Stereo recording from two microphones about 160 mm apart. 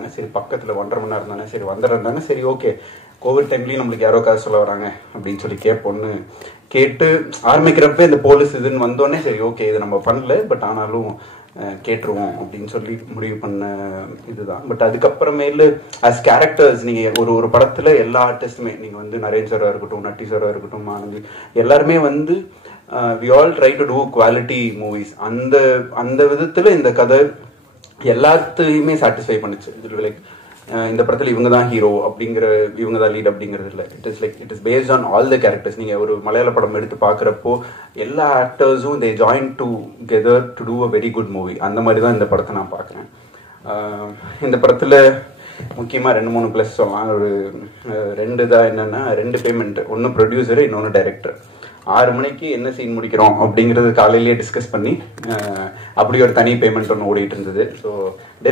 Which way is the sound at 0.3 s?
35° left (ahead or behind).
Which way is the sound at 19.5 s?
35° left (ahead or behind).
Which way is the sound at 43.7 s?
35° left (ahead or behind).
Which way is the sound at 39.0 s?
35° left (ahead or behind).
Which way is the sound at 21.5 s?
35° left (ahead or behind).